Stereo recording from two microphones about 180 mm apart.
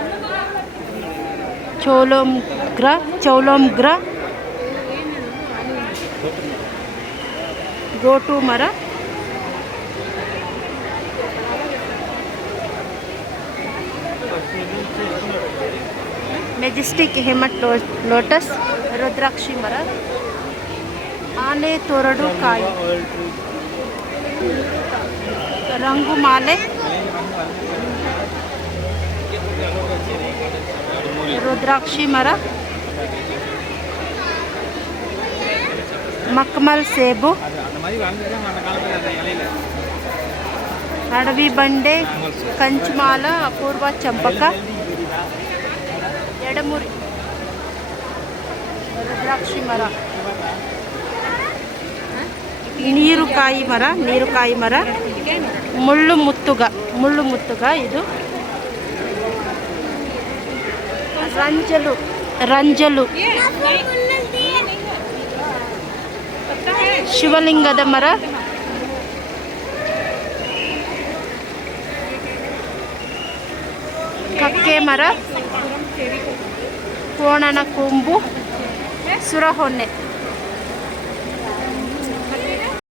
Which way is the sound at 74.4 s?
Centre (ahead or behind).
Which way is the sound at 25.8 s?
5° right (ahead or behind).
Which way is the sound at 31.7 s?
Centre (ahead or behind).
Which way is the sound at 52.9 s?
10° right (ahead or behind).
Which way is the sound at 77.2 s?
Centre (ahead or behind).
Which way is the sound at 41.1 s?
10° right (ahead or behind).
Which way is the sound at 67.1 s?
Centre (ahead or behind).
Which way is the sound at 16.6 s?
10° right (ahead or behind).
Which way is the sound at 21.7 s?
10° right (ahead or behind).